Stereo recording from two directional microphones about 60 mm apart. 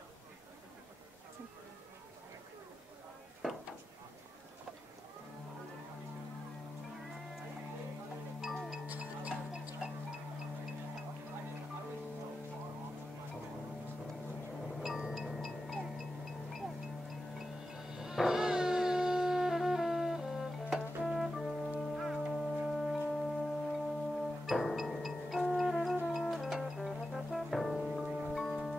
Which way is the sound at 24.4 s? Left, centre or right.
Centre.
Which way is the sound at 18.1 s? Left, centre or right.
Centre.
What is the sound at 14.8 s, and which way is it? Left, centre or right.
Music, centre.